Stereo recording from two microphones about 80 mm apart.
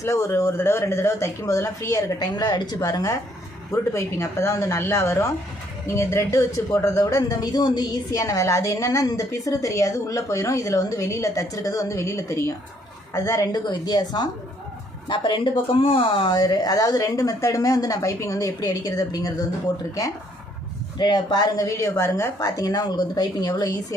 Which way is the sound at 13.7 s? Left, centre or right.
Left.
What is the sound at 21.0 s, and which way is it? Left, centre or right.
Speech, left.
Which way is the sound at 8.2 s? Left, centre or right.
Left.